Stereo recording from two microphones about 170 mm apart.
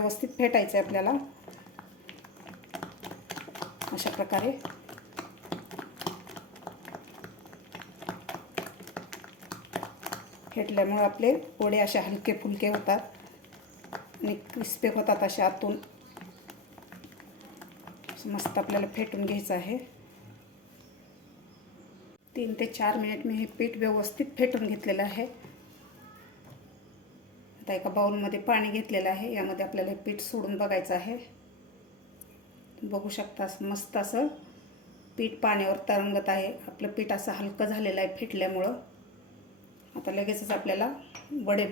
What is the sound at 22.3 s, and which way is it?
A woman's voice, 65° left (ahead or behind).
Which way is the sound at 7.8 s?
5° left (ahead or behind).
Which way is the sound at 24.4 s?
65° left (ahead or behind).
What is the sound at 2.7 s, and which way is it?
Horse, centre (ahead or behind).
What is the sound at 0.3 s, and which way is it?
Speech, 65° left (ahead or behind).